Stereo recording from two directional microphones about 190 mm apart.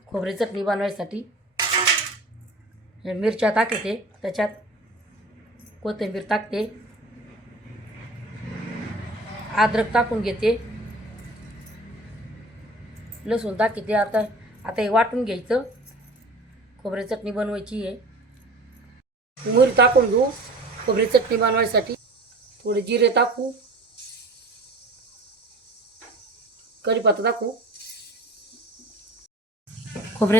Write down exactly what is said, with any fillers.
खोबरी चटणी बनवायसाठी मिरच्या टाकते, त्याच्यात कोथिंबीर टाकते, अद्रक टाकून घेते, लसूण टाकते. आता आता हे वाटून घ्यायचं. खोबरी चटणी बनवायची आहे. मोहरी टाकून घेऊ खोबरी चटणी बनवायसाठी. थोडे जिरे टाकू, कढीपत्ता टाकू. खोबरे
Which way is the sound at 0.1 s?
Centre (ahead or behind).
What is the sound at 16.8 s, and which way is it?
Speech, 5° right (ahead or behind).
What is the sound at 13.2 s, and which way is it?
A woman's voice, 5° right (ahead or behind).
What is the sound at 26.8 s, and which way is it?
A woman's voice, 60° right (ahead or behind).